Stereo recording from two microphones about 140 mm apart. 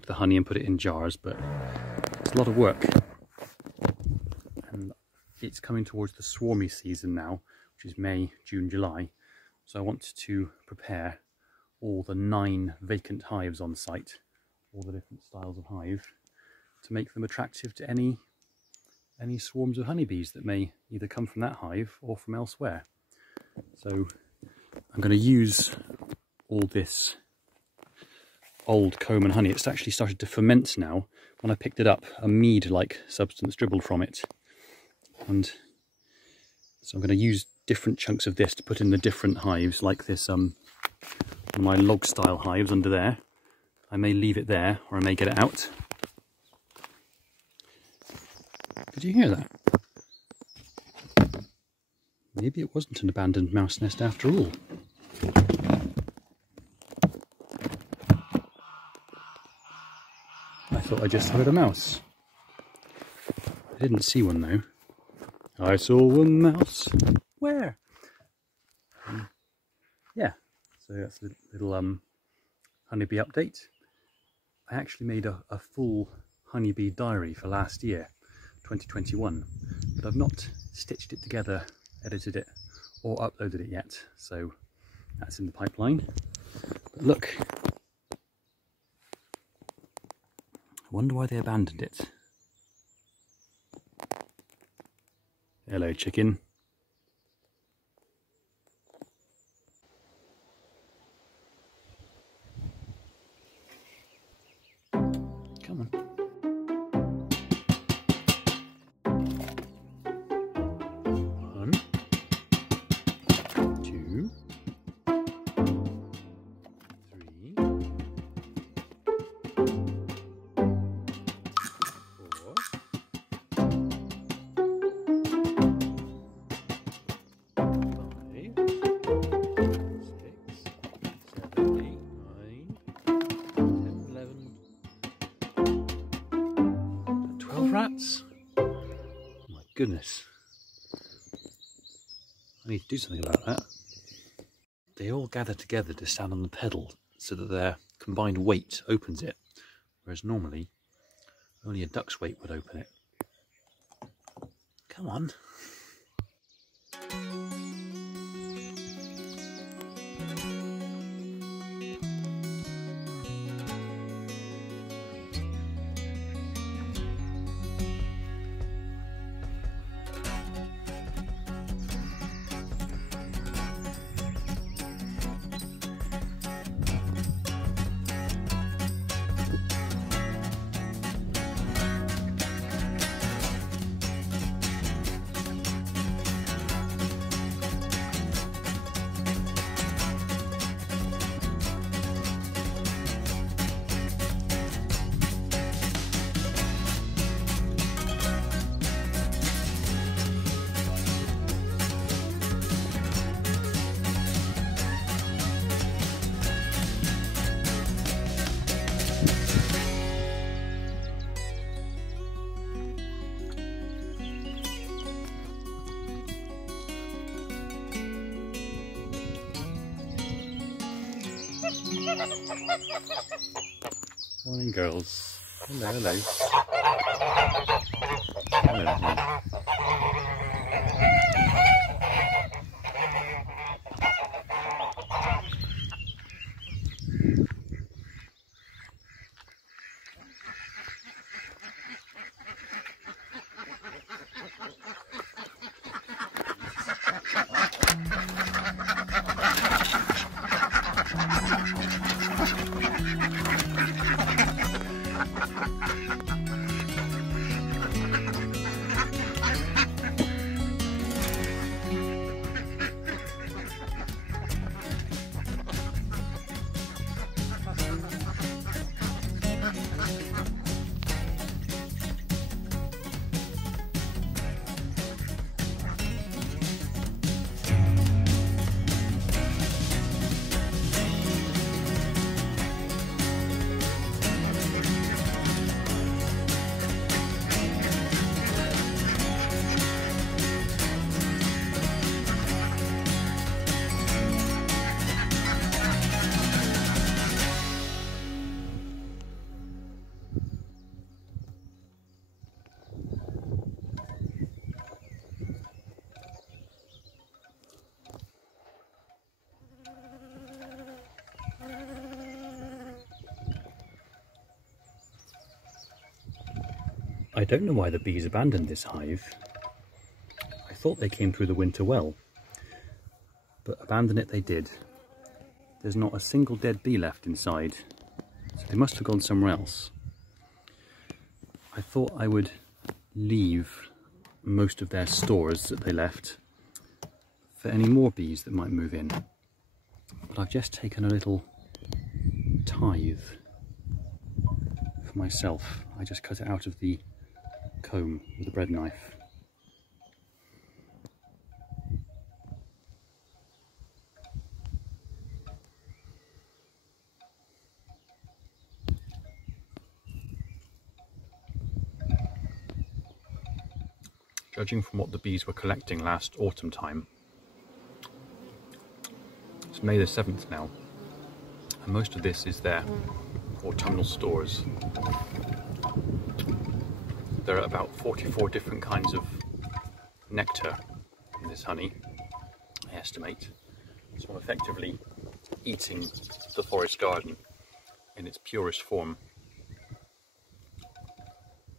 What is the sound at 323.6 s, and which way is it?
Speech, 20° right (ahead or behind).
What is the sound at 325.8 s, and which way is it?
Speech, 20° right (ahead or behind).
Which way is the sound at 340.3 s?
15° right (ahead or behind).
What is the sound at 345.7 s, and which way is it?
Speech, 10° right (ahead or behind).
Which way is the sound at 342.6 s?
10° right (ahead or behind).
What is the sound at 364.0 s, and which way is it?
Speech, 5° right (ahead or behind).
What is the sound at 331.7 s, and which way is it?
Speech, 10° right (ahead or behind).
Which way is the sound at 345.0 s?
10° right (ahead or behind).